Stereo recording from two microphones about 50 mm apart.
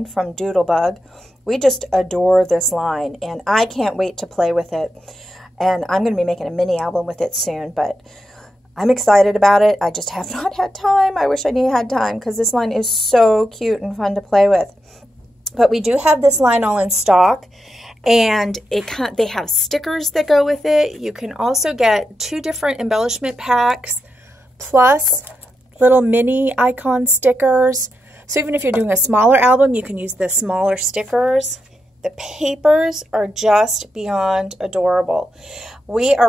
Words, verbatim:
from Doodlebug. We just adore this line, and I can't wait to play with it. And I'm going to be making a mini album with it soon, but I'm excited about it. I just have not had time. I wish I had time because this line is so cute and fun to play with. But we do have this line all in stock, and it they have stickers that go with it. You can also get two different embellishment packs plus little mini icon stickers. So even if you're doing a smaller album, you can use the smaller stickers. The papers are just beyond adorable. We are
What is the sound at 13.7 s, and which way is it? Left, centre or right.
Speech, centre.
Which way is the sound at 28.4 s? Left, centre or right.
Right.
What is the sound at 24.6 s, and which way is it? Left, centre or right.
Speech, right.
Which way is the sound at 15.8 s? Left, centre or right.
Centre.